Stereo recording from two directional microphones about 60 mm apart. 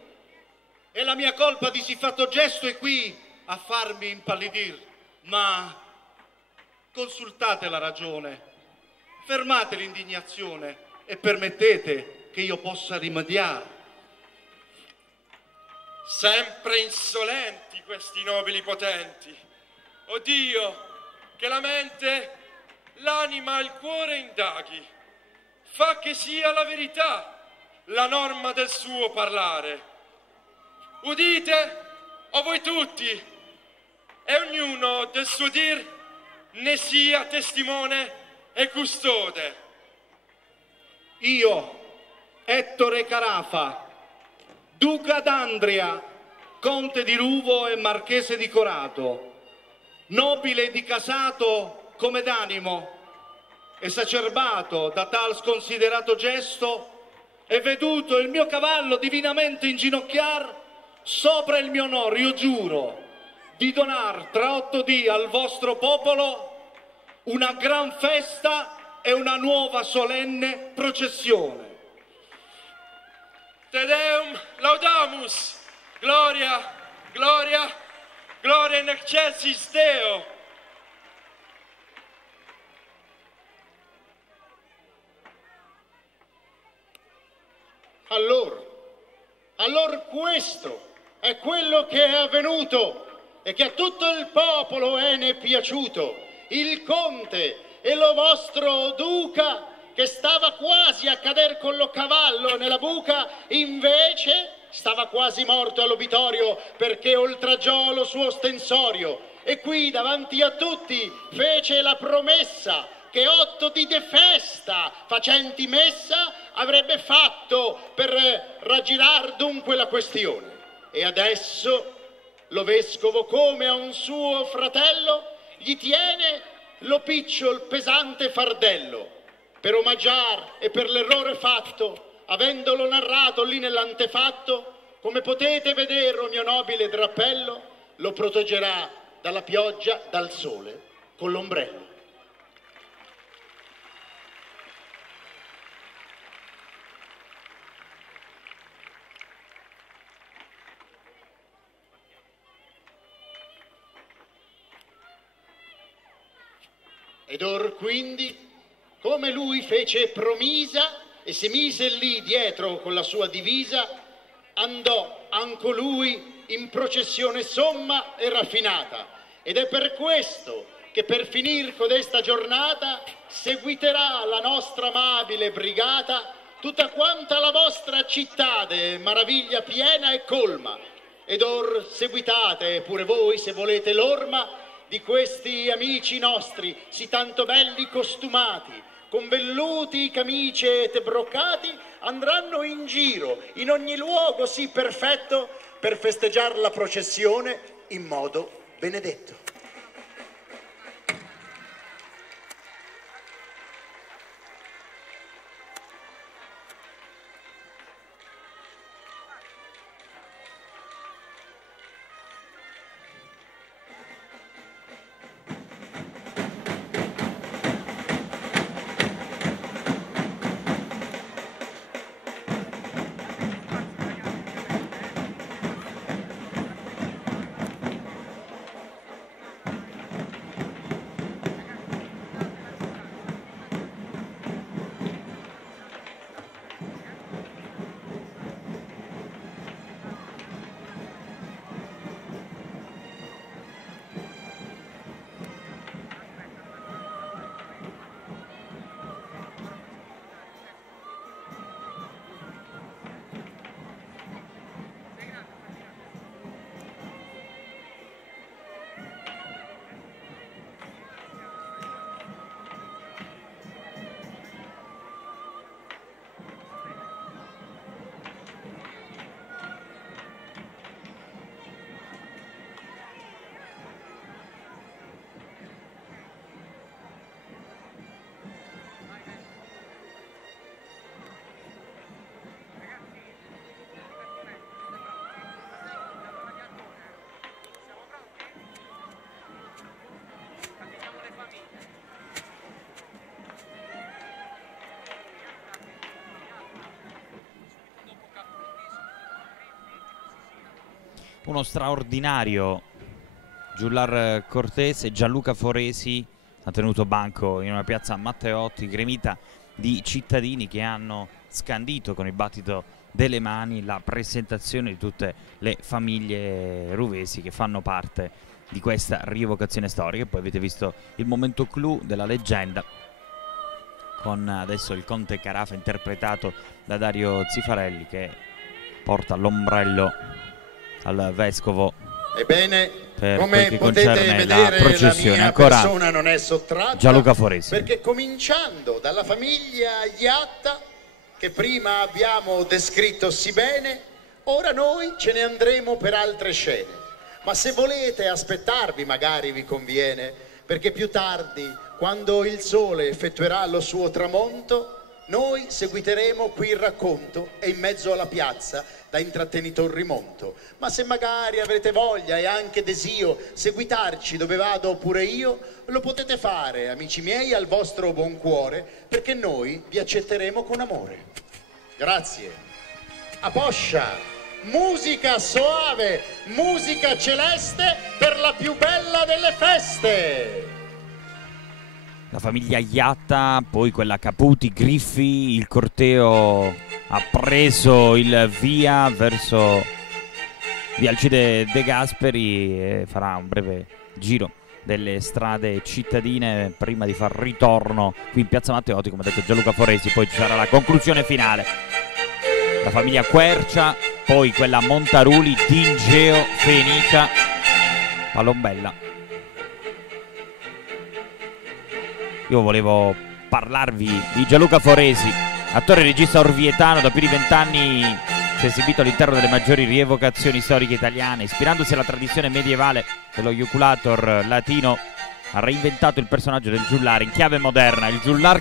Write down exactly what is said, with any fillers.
È la mia colpa di siffatto gesto e qui a farmi impallidir, ma consultate la ragione, fermate l'indignazione e permettete che io possa rimediare. Sempre insolenti questi nobili potenti. O Dio, che la mente, l'anima e il cuore indaghi. Fa che sia la verità la norma del suo parlare. Udite, o voi tutti, e ognuno del suo dir ne sia testimone e custode. Io, Ettore Carafa, Duca d'Andria, conte di Ruvo e marchese di Corato, nobile di casato come d'animo, esacerbato da tal sconsiderato gesto, e veduto il mio cavallo divinamente inginocchiar, sopra il mio onor io giuro di donar tra otto dì al vostro popolo una gran festa e una nuova solenne processione. Te Deum laudamus, gloria, gloria, gloria in excelsis Deo. Allora, allora questo è quello che è avvenuto e che a tutto il popolo è ne piaciuto. Il conte e lo vostro duca, che stava quasi a cader con lo cavallo nella buca, invece stava quasi morto all'obitorio perché oltraggiò lo suo ostensorio, e qui davanti a tutti fece la promessa che otto di de festa facenti messa avrebbe fatto per raggirar dunque la questione. E adesso lo vescovo, come a un suo fratello, gli tiene lo picciol pesante fardello per omaggiar e per l'errore fatto, avendolo narrato lì nell'antefatto. Come potete vedere, o mio nobile drappello, lo proteggerà dalla pioggia, dal sole, con l'ombrello. Ed or quindi, come lui fece promisa e si mise lì dietro con la sua divisa, andò anco lui in processione somma e raffinata. Ed è per questo che per finir codesta giornata seguiterà la nostra amabile brigata tutta quanta la vostra città de maraviglia piena e colma. Ed or seguitate pure voi, se volete, l'orma di questi amici nostri, sì tanto belli costumati, con velluti, camicie e broccati, andranno in giro in ogni luogo sì perfetto per festeggiare la processione in modo benedetto. Uno straordinario Giullar Cortese. Gianluca Foresi ha tenuto banco in una piazza Matteotti gremita di cittadini che hanno scandito con il battito delle mani la presentazione di tutte le famiglie ruvesi che fanno parte di questa rievocazione storica. Poi avete visto il momento clou della leggenda con adesso il Conte Carafa interpretato da Dario Zifarelli che porta l'ombrello al vescovo. Ebbene, per come potete vedere, la, la mia ancora persona non è sottratta Gianluca Foresi, perché cominciando dalla famiglia Iatta che prima abbiamo descritto sì bene, ora noi ce ne andremo per altre scene, ma se volete aspettarvi magari vi conviene, perché più tardi, quando il sole effettuerà lo suo tramonto, noi seguiteremo qui il racconto e in mezzo alla piazza da intrattenitor rimonto. Ma se magari avrete voglia e anche desio seguitarci dove vado pure io, lo potete fare, amici miei, al vostro buon cuore, perché noi vi accetteremo con amore. Grazie. A poscia, musica soave, musica celeste per la più bella delle feste. La famiglia Iatta, poi quella Caputi, Griffi, il corteo ha preso il via verso via Alcide De Gasperi e farà un breve giro delle strade cittadine prima di far ritorno qui in piazza Matteotti, come ha detto Gianluca Foresi. Poi ci sarà la conclusione finale, la famiglia Quercia, poi quella Montaruli, Dingeo, Fenicia, Palombella. Io volevo parlarvi di Gianluca Foresi, attore e regista orvietano, da più di vent'anni si è esibito all'interno delle maggiori rievocazioni storiche italiane. Ispirandosi alla tradizione medievale dello Iuculator latino, ha reinventato il personaggio del giullare in chiave moderna. Il giullar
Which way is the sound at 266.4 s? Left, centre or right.
Centre.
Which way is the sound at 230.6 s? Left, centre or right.
Centre.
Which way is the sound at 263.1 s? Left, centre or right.
Centre.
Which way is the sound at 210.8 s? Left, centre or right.
Centre.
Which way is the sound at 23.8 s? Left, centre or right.
Centre.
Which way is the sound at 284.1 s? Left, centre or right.
Centre.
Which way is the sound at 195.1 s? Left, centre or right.
Centre.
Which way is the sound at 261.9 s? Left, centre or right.
Centre.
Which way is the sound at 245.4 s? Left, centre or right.
Centre.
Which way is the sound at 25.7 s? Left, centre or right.
Right.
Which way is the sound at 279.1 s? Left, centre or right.
Centre.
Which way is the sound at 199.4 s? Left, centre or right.
Centre.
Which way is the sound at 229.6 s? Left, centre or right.
Centre.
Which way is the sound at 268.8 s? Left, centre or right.
Centre.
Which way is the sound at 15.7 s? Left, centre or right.
Centre.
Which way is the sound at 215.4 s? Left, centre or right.
Centre.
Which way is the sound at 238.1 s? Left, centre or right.
Centre.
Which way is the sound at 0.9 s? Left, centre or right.
Right.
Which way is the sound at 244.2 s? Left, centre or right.
Centre.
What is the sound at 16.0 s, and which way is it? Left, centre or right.
A man's voice, right.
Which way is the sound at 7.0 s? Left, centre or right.
Right.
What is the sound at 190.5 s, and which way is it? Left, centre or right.
A man's voice, right.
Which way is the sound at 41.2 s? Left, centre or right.
Right.